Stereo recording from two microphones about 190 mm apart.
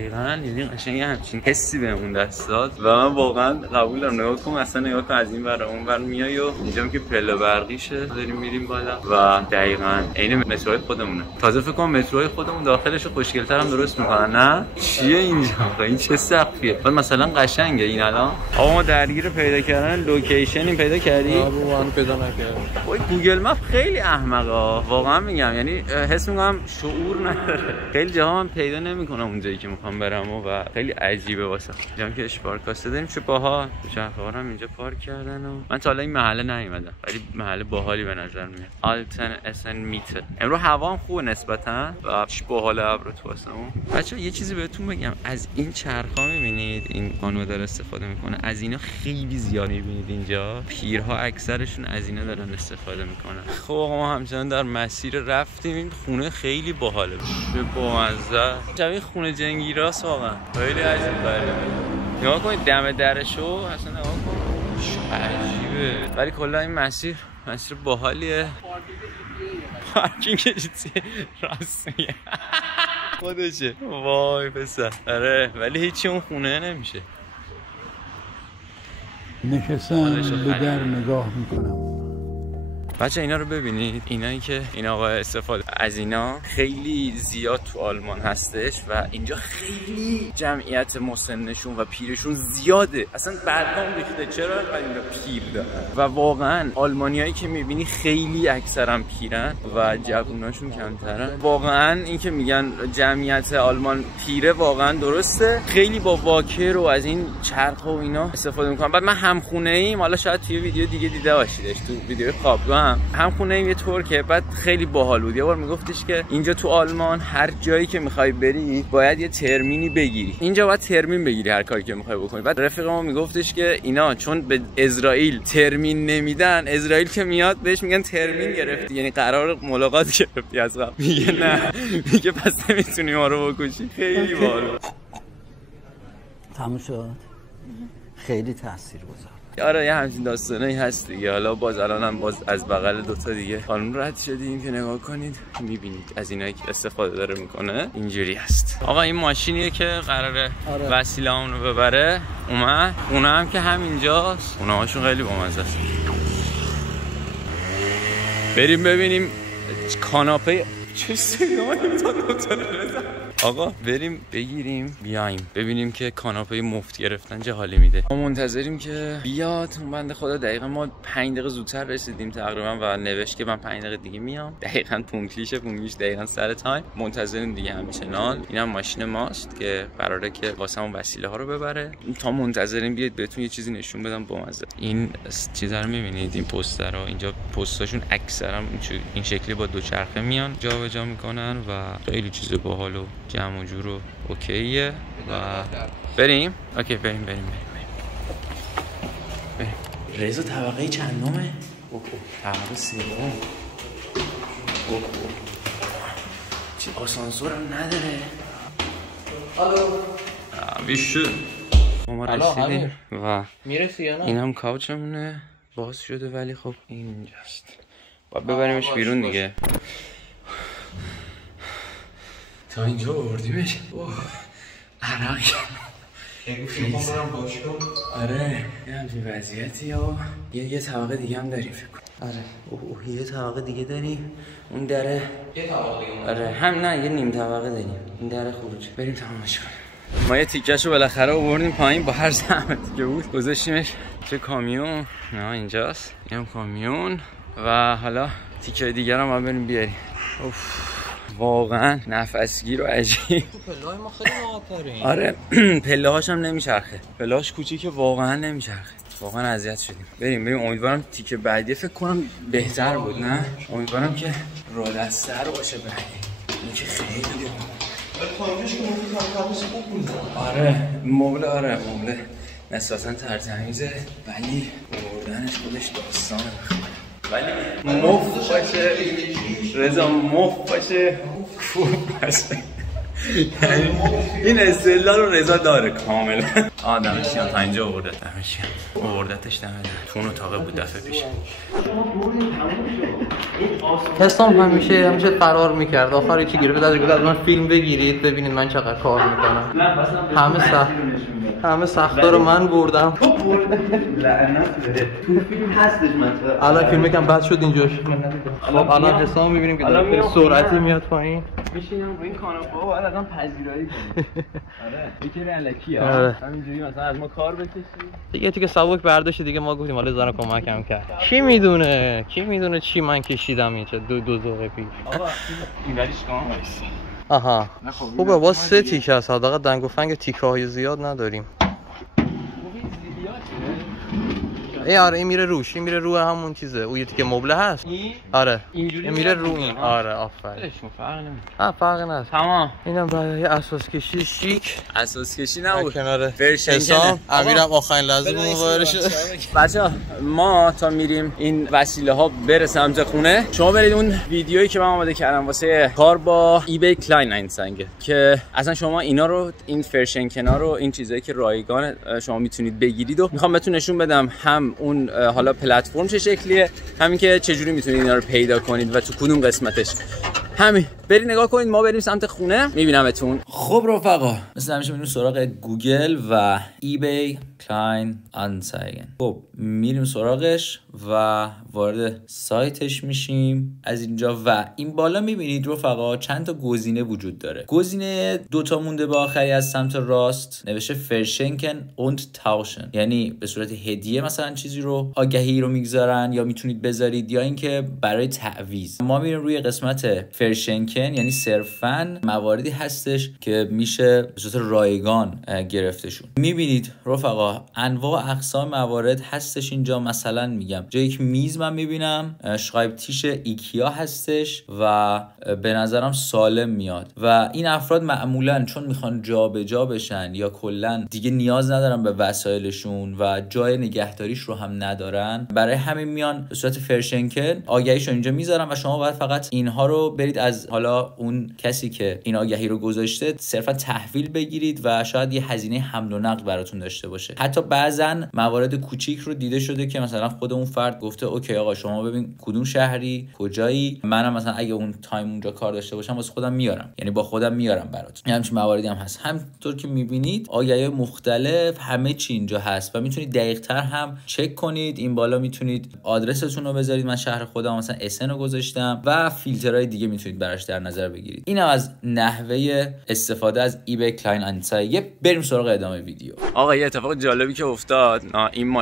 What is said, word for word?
دقیقاً یعنی قشنگ همچین حسی بهمون دست داد و من واقعا قبول دارم. نگاه کن اصلا نگاه کن از این ور اون ور میای و اینجا که پله برقیشه داریم میریم بالا و دقیقاً عین متروی خودمونه. تازه فکر کنم متروی خودمون داخلش خوشگل‌تر هم درست میکنن. نه چیه اینجا؟ این چه سقفیه؟ بعد مثلا قشنگه این الان. آقا ما درگیر پیدا کردن لوکیشنی پیدا کردی؟ آره من پیدا نکردم. وای گوگل مپ خیلی احمقه واقعا میگم، یعنی حس میکنم شعور نداره. خیلی جاها من پیدا نمیکنم اونجایی که میخوام برم و خیلی عجیبه واسه خودم که اشپارکاسته داریم. چه باها شهرها اینجا پارک کردن و من تا حالا این محله نیومدم ولی محله باحالی به نظر میاد. آلتن اسن میتر. امروز هوا هم خوبه نسبتا و باحال ابر تو آسمون. بچه‌ها یه چیزی بهتون بگم، از این چرخا میبینید این خانم داره استفاده میکنه، از اینا خیلی زیاد میبینید اینجا. پیرها اکثرشون از اینا دارن استفاده میکنن. خب ما همچنان در مسیر رفتیم. این خونه خیلی باحاله. به بامزه. شبیه خونه جنگیراست واقعا. خیلی عجیب غریبه. نگاه کنید دم درشو اصلا نگاه کن. عجیبه. ولی کلا این مسیر مسیر باحالیه. پارکینگ چیزی راست میگه. خودشه. وای پسر. آره ولی هیچی اون خونه نمیشه. نشستم به در نگاه میکنم. بچه اینا رو ببینید، اینایی که این آقا استفاده از اینا خیلی زیاد تو آلمان هستش و اینجا خیلی جمعیت مسنشون و پیرشون زیاده. اصلا برگام ریخته چرا اینجا پیر دارن و واقعا آلمانیایی که میبینی خیلی اکثرا پیرن و جووناشون کمترن. واقعا این که میگن جمعیت آلمان پیره واقعا درسته. خیلی با واکر و از این چرخ و اینا استفاده میکنن. بعد من همخونه ایم، حالا شاید توی ویدیو دیگه دیده باشیدش، تو ویدیو خوابگاه هم خونه ایم یه ترکه. بعد خیلی باحال بود. یه بار میگفتش که اینجا تو آلمان هر جایی که میخوای بری باید یه ترمینی بگیری. اینجا باید ترمین بگیری هر کاری که میخوای بکنی. بعد رفیق ما میگفتش که اینا چون به اسرائیل ترمین نمیدن، اسرائیل که میاد بهش میگن ترمین گرفتی، یعنی قرار ملاقات گرفتی از قبل. میگه نه، میگه پس نمیتونی ما رو بکشی. خیلی باحال. تموم شد. خیلی تاثیرگذار. آره یه همچین داستانایی هست دیگه. حالا باز الانم باز از بغل دوتا دیگه خانم رد شدیم که نگاه کنید میبینید از اینایی که استفاده داره میکنه اینجوری هست. آقا این ماشینیه که قراره آره. وسیله همونو ببره اومد. خونه هم که همینجاست. خونه هاشون خیلی بامزه است. بریم ببینیم کاناپه چه سیگاری تا دوتا بزن. آقا بریم بگیریم بیایم ببینیم که کاناپه مفت گرفتن چه حالی میده. ما منتظریم که بیاد اون بنده خدا. دقیقا ما پنج دقیقه زودتر رسیدیم تقریبا و نوشت که من پنج دقیقه دیگه میام. دقیقاً پونکلیشه پونکلیش دقیقاً سر تایم. منتظریم دیگه همچنان. اینم ماشین ماست که قراره که واسمون وسیله ها رو ببره. تا منتظریم بیاد بهتون یه چیزی نشون بدم بامزه. این چیزا رو میبینید این پوسترها اینجا پستاشون اکثرا این شکلی با دوچرخه میان جابجا میکنن و خیلی چیز باحال و جمع و جور و اوکیه و بریم. اوکی بریم بریم بریم بریم. رضا طبقه چندمه؟ طبقه سوم. چه آسانسور هم نداره. الو بیشو ما رسیدیم و میرسی یا نه؟ این هم کاوچمونه باز شده ولی خب این اینجاست. باید ببریمش بیرون دیگه. تا اینجا آوردیمش. عرق خیلی برم باشگاه. آره یه همچین وضعیتی ها. یه یه طبقه دیگه هم داریم فکر کنم. آره اوه اوه یه طبقه دیگه داریم. اون دره یه طبقه دیگه. آره هم نه یه نیم طبقه داریم. این دره خروج. بریم تمامش کنیم. ما یه تیکه‌شو بالاخره آوردیم پایین با هر زحمتی که بود. گذاشتیمش چه کامیون. نه اینجاست. اینم کامیون و حالا تیکه دیگه هم باید بریم بیاریم. واقعا نفسگیر و عجیب. پله‌های ما خیلی راحت‌ترین. آره پله هاش هم نمیچرخه. پله هاش کوچیکه واقعا نمیچرخه. واقعا اذیت شدیم. بریم بریم امیدوارم تیکه بعدی فکر کنم بهتر بود نه؟ امیدوارم که رودستر باشه بعدی. این که خیلی تایمش که مفید خوب بود. آره مبله آره مبله نسبتا ترتمیزه ولی بردنش خودش داستانه بخواه. ولی مف باشه رضا مف باشه خوب باشه. یعنی این استدلال رو رضا داره کاملا. آه دمشیان تا اینجا آورده دمشیان آوردتش دمه در تو اون اتاقه بود دفعه پیش. حسام همیشه همیشه فرار میکرد آخر یکی گیره دست گفت از من فیلم بگیرید ببینید من چقدر کار میکنم. همه سخت همه سختا رو من بردم. تو بردم لعنت بده. تو فیلم هستش منطقه. الان فیلم یکم بد شد اینجاش. خب الان حسام میبینیم که داره سرعتی میاد پایین. میشینم رو این کاناپه و بعد ازم پذیرایی کنیم. آره یکی الکیه. همینجوری مثلا از ما کار بکشی. دیگه تو که سبک برداشت دیگه ما گفتیم حالا زارا کمکم کرد. کی میدونه؟ کی میدونه چی من کشیدم اینجا دو دو ذوق پیش. آقا اینوریش کام وایس. آها خوبه با سه تیک هست حداقل دنگ و فنگ تیک‌های زیاد نداریم. ای آره این میره روش این میره رو همون چیزه اون یه تیکه مبله هست این؟ آره این میره رو این آره آفرین فرق نمیکنه ها فرق نداره تمام اینم برای اساس کشی شیک اساس کشی نبود کنار حسام امیرم آخرین لحظه مبارک شد. بچا ما تا میریم این وسیله ها بره سمت خونه شما برید اون ویدیویی که من آماده کردم واسه کار با ایبی کلایناینسنگ که اصلا شما اینا رو این فرشن کنار رو این چیزایی که رایگان شما میتونید بگیرید و میخوام بهتون نشون بدم هم اون حالا پلتفرم چه شکلیه همین که چجوری میتونید اینا رو پیدا کنید و تو کدوم قسمتش همین برید نگاه کنید ما بریم سمت خونه میبینمتون. خب رفقا مثل همیشه میریم سراغ گوگل و ایبی کلایناینسنگ. خب میریم سراغش و وارد سایتش میشیم از اینجا و این بالا میبینید رفقا چند تا گزینه وجود داره. گزینه دوتا مونده به آخری از سمت راست نوشته فرشنکن und tauschen یعنی به صورت هدیه مثلا چیزی رو آگهی رو میگذارن یا میتونید بذارید یا اینکه برای تعویض. ما میریم روی قسمت فرشنکن یعنی صرفاً مواردی هستش که میشه به صورت رایگان گرفتشون. میبینید رفقا انواع اقسام موارد هستش اینجا. مثلا میگم جای یک میز من میبینم شرایبتیش ایکیا هستش و به نظرم سالم میاد و این افراد معمولا چون میخوان جا به جا بشن یا کلا دیگه نیاز ندارن به وسایلشون و جای نگهداریش رو هم ندارن برای همین میان به صورت فرشنکن آگهیشو اینجا میذارن و شما باید فقط اینها رو برید از حالا اون کسی که این آگهی رو گذاشته صرفا تحویل بگیرید و شاید یه هزینه حمل و نقل براتون داشته باشه. حتی بعضن موارد کوچیک رو دیده شده که مثلا خود اون فرد گفته اوکی آقا شما ببین کدوم شهری کجایی منم مثلا اگه اون تایم اونجا کار داشته باشم واسه خودم میارم یعنی با خودم میارم براتون. همین مواردی هم هست. همونطور که میبینید آگهی مختلف همه چی اینجا هست و میتونید دقیق تر هم چک کنید. این بالا میتونید آدرستون رو بذارید. من شهر خودم مثلا اسن رو گذاشتم و فیلترهای دیگه میتونید براش در نظر بگیرید. اینم از نحوه استفاده از ایبی کلایناینسنگ. بریم سراغ ادامه ویدیو. آقا یه اتفاق جالبی که افتاد این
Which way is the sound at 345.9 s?
Centre (ahead or behind).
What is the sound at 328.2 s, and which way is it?
Speech, 15° left (ahead or behind).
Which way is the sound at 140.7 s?
5° left (ahead or behind).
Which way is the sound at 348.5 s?
35° left (ahead or behind).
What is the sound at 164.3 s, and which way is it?
Speech, 10° left (ahead or behind).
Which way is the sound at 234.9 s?
10° left (ahead or behind).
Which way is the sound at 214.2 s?
5° left (ahead or behind).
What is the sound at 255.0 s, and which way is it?
Speech, 10° left (ahead or behind).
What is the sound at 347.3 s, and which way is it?
Speech, 25° left (ahead or behind).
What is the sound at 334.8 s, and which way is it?
Speech, 20° left (ahead or behind).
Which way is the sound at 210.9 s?
5° left (ahead or behind).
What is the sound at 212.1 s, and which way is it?
A man's voice, 10° left (ahead or behind).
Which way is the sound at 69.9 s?
10° left (ahead or behind).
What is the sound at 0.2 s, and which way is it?
Speech, 5° left (ahead or behind).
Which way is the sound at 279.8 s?
10° left (ahead or behind).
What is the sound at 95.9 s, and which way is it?
Speech, 5° left (ahead or behind).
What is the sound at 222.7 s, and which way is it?
A man's voice, 5° left (ahead or behind).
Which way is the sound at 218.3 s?
5° left (ahead or behind).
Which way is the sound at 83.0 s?
10° left (ahead or behind).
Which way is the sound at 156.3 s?
35° right (ahead or behind).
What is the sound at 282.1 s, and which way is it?
A man's voice, 10° left (ahead or behind).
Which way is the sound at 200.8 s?
5° left (ahead or behind).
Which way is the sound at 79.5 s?
Centre (ahead or behind).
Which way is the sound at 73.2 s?
15° left (ahead or behind).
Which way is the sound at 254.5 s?
40° right (ahead or behind).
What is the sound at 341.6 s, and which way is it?
Speech, 20° left (ahead or behind).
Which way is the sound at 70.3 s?
5° left (ahead or behind).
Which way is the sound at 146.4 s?
5° left (ahead or behind).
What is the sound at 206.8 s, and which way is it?
Speech, 10° left (ahead or behind).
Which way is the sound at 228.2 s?
Centre (ahead or behind).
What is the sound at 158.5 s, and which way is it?
A woman's voice, 5° left (ahead or behind).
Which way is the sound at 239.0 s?
15° left (ahead or behind).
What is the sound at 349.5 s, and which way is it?
Speech, 15° left (ahead or behind).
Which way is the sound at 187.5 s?
5° left (ahead or behind).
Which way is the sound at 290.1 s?
10° left (ahead or behind).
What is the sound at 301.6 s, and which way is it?
Speech, 20° left (ahead or behind).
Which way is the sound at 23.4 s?
10° left (ahead or behind).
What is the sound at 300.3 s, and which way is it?
Speech, 25° left (ahead or behind).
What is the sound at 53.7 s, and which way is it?
Speech, centre (ahead or behind).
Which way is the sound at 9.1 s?
5° left (ahead or behind).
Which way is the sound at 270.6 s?
5° left (ahead or behind).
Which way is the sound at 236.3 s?
5° left (ahead or behind).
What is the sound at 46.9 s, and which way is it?
Speech, centre (ahead or behind).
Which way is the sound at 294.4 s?
20° left (ahead or behind).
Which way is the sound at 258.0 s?
10° left (ahead or behind).